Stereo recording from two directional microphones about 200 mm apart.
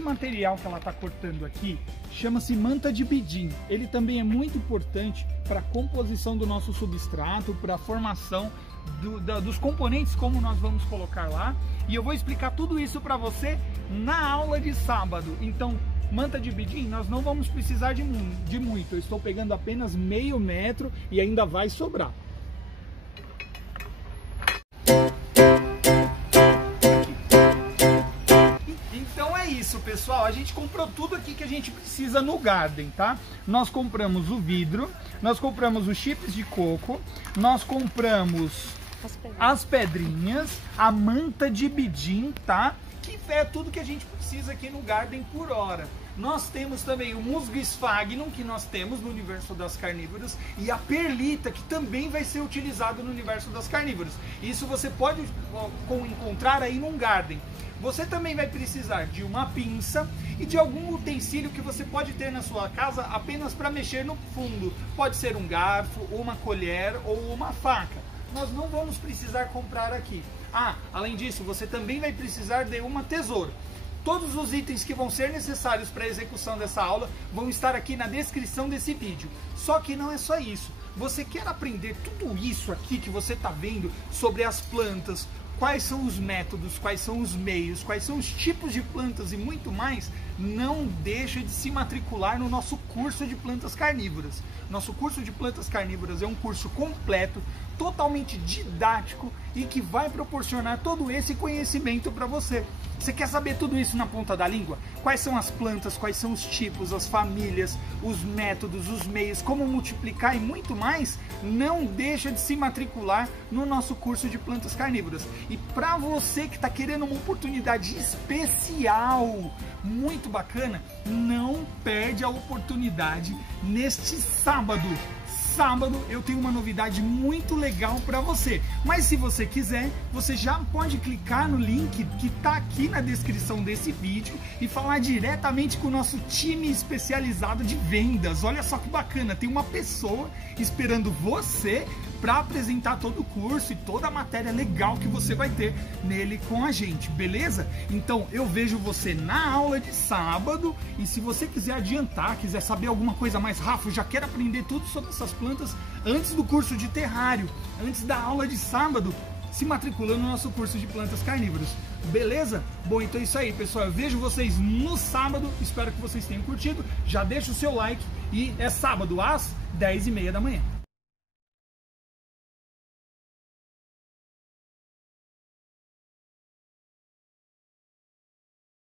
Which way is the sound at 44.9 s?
Centre (ahead or behind).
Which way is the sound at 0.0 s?
Centre (ahead or behind).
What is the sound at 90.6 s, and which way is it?
Speech, centre (ahead or behind).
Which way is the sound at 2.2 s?
20° left (ahead or behind).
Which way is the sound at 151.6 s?
5° right (ahead or behind).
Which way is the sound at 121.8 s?
5° right (ahead or behind).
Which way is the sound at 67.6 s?
5° right (ahead or behind).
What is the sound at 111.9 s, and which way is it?
Speech, 5° right (ahead or behind).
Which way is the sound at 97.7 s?
5° right (ahead or behind).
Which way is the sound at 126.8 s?
Centre (ahead or behind).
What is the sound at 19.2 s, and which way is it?
Speech, 25° left (ahead or behind).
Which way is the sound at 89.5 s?
Centre (ahead or behind).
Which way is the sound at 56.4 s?
Centre (ahead or behind).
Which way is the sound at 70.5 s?
10° left (ahead or behind).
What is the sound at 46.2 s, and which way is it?
Speech, centre (ahead or behind).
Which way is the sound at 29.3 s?
5° right (ahead or behind).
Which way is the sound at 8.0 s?
Centre (ahead or behind).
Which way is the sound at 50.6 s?
Centre (ahead or behind).